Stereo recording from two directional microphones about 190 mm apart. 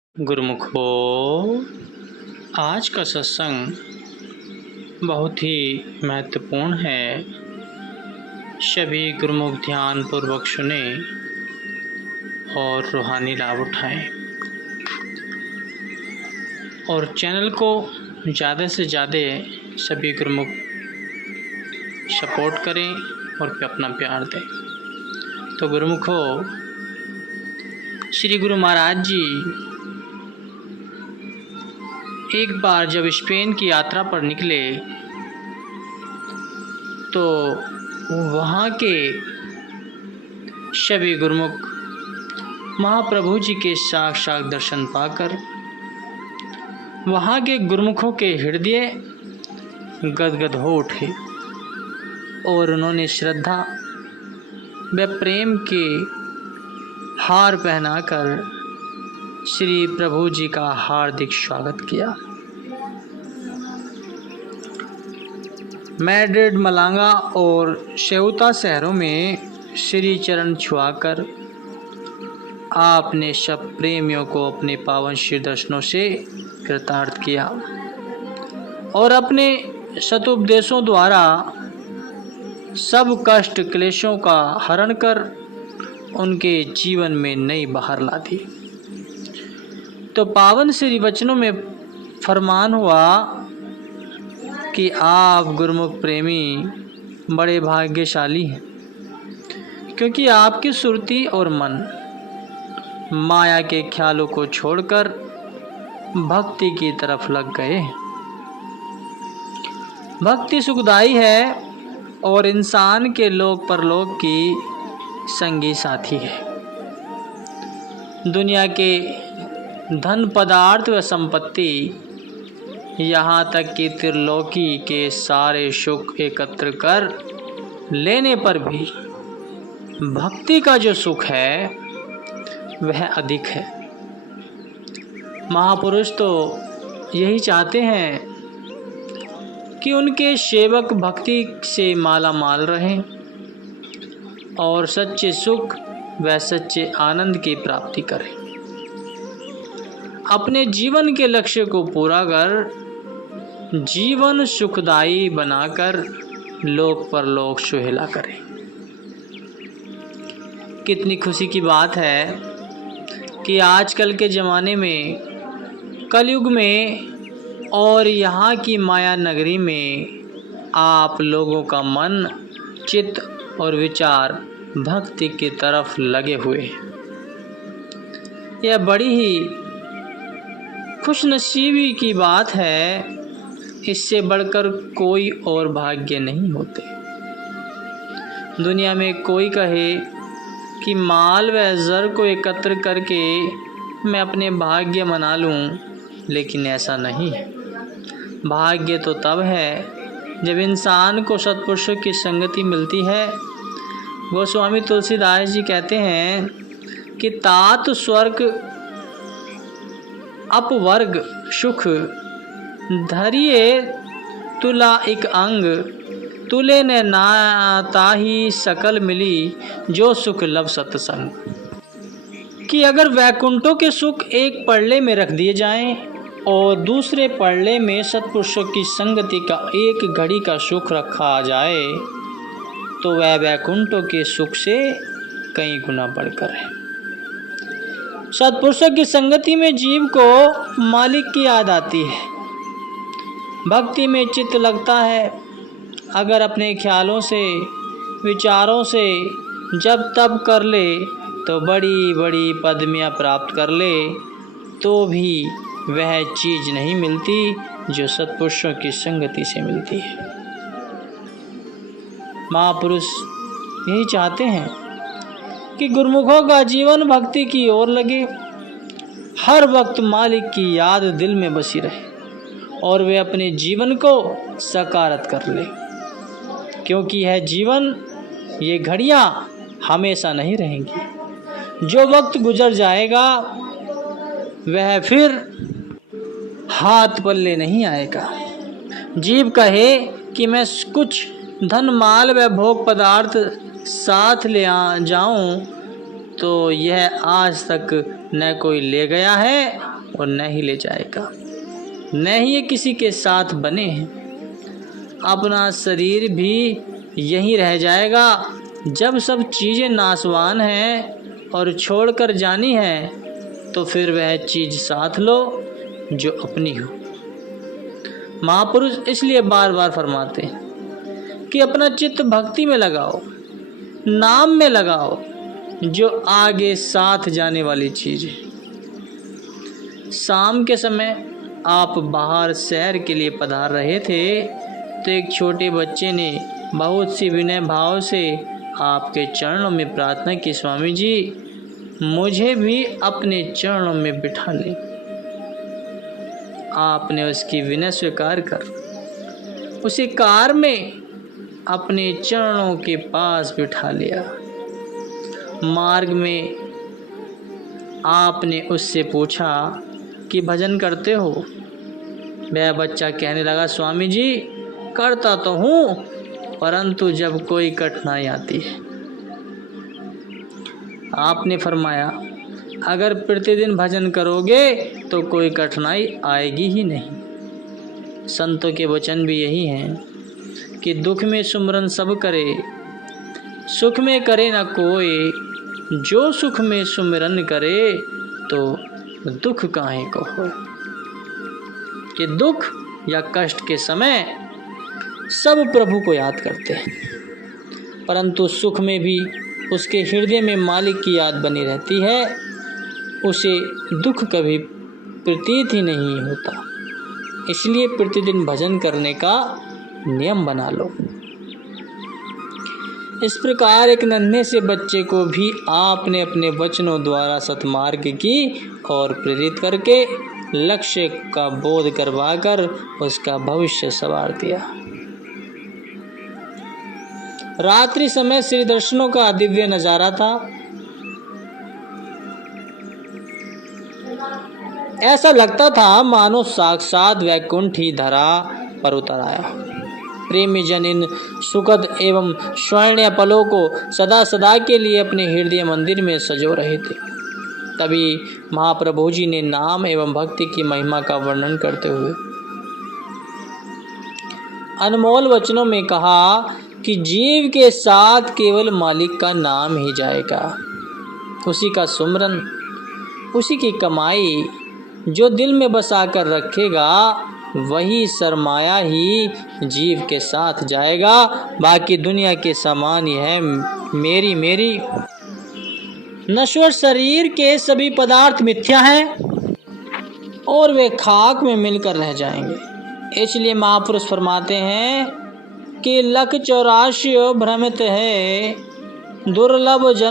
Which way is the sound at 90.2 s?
55° right (ahead or behind).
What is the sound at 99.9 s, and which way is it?
Speech, 55° right (ahead or behind).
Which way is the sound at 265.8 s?
35° right (ahead or behind).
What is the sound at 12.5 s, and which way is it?
Speech, 35° right (ahead or behind).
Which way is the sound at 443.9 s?
35° right (ahead or behind).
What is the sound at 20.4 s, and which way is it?
Music, centre (ahead or behind).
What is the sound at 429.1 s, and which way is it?
Speech, 35° right (ahead or behind).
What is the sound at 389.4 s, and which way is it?
Speech, 45° right (ahead or behind).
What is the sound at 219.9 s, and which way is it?
Speech, 40° right (ahead or behind).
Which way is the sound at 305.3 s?
40° right (ahead or behind).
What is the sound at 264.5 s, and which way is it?
Music, centre (ahead or behind).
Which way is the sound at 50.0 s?
45° right (ahead or behind).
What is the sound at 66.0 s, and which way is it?
Speech, 55° right (ahead or behind).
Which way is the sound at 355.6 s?
45° right (ahead or behind).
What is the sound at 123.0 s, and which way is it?
A man's voice, 45° right (ahead or behind).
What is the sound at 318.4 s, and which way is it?
A man's voice, 45° right (ahead or behind).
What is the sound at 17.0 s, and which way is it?
Speech, 35° right (ahead or behind).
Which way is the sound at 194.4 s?
45° right (ahead or behind).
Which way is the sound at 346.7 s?
45° right (ahead or behind).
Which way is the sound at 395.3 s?
30° right (ahead or behind).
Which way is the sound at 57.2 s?
50° right (ahead or behind).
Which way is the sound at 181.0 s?
45° right (ahead or behind).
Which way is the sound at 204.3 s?
45° right (ahead or behind).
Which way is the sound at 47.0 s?
40° right (ahead or behind).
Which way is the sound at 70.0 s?
55° right (ahead or behind).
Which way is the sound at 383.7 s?
45° right (ahead or behind).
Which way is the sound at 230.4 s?
35° right (ahead or behind).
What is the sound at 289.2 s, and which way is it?
Speech, 45° right (ahead or behind).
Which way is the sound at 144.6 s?
45° right (ahead or behind).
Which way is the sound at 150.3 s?
45° right (ahead or behind).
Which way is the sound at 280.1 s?
40° right (ahead or behind).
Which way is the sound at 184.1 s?
40° right (ahead or behind).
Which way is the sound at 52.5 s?
55° right (ahead or behind).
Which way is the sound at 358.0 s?
50° right (ahead or behind).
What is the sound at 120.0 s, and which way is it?
A man's voice, 45° right (ahead or behind).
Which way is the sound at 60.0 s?
55° right (ahead or behind).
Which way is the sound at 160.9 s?
40° right (ahead or behind).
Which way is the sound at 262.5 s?
50° right (ahead or behind).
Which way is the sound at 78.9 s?
55° right (ahead or behind).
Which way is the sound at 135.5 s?
45° right (ahead or behind).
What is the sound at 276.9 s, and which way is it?
Speech, 40° right (ahead or behind).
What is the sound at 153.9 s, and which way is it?
Speech, 45° right (ahead or behind).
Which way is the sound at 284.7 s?
35° right (ahead or behind).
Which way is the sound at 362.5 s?
50° right (ahead or behind).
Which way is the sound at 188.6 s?
45° right (ahead or behind).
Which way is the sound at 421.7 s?
35° right (ahead or behind).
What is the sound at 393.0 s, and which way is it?
Speech, 50° right (ahead or behind).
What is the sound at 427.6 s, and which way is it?
Speech, 35° right (ahead or behind).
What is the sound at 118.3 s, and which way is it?
A man's voice, 45° right (ahead or behind).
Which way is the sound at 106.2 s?
55° right (ahead or behind).